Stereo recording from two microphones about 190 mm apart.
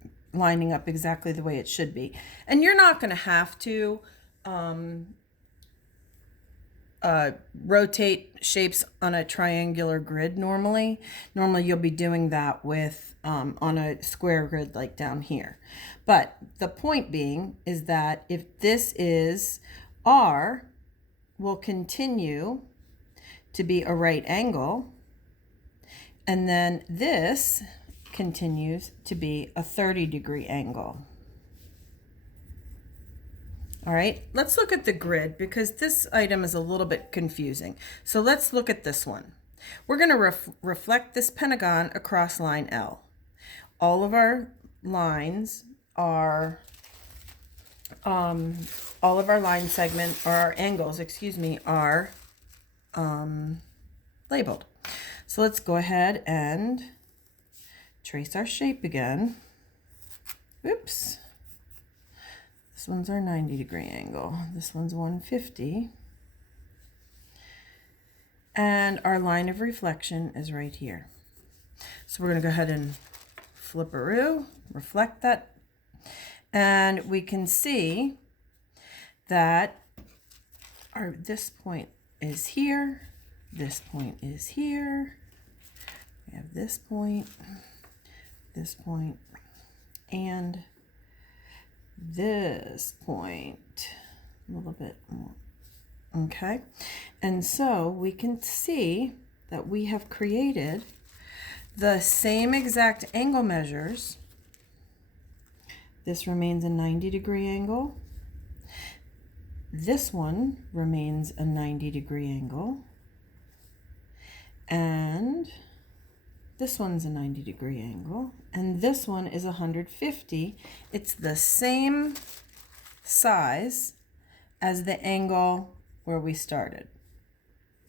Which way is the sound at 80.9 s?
50° left (ahead or behind).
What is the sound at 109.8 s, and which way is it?
A woman's voice, 40° left (ahead or behind).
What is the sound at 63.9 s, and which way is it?
Speech, 45° left (ahead or behind).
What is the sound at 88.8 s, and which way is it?
A woman's voice, 45° left (ahead or behind).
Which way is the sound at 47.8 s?
50° left (ahead or behind).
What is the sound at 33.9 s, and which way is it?
Speech, 50° left (ahead or behind).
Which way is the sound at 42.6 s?
60° left (ahead or behind).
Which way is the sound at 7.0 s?
55° left (ahead or behind).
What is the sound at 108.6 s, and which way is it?
Gasp, 50° left (ahead or behind).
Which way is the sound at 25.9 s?
50° left (ahead or behind).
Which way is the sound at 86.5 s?
55° left (ahead or behind).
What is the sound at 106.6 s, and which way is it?
A woman's voice, 35° left (ahead or behind).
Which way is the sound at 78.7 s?
55° left (ahead or behind).